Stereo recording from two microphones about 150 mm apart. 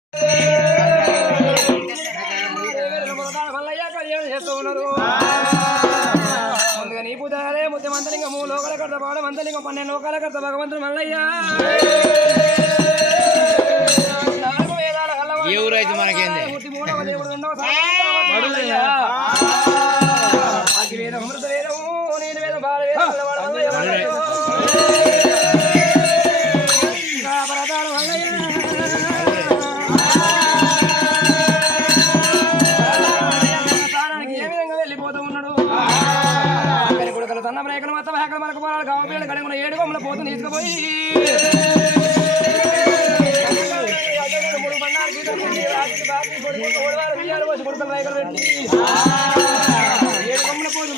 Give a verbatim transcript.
ముందుగా నీ పూజలే ముద్ద మంతలింగం మూడు లోకాల కర్త పాడ మంతలింగం పన్నెండు లోకాల కర్త భగవంతుడు మల్లయ్య ఎవరైతే మనకేంది మూడవ దేవుడు రెండవ వేదం అమృత వేదము నేను వేదం బాల వేదం ఏడు కొమ్మల పోతు తీసుకుపోయి మూడు బండారు ఏడు కొమ్మల పోతు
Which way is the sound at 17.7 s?
10° right (ahead or behind).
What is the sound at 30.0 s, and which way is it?
Music, 30° left (ahead or behind).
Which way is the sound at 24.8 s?
35° left (ahead or behind).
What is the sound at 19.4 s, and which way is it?
Music, 20° left (ahead or behind).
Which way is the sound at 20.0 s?
35° left (ahead or behind).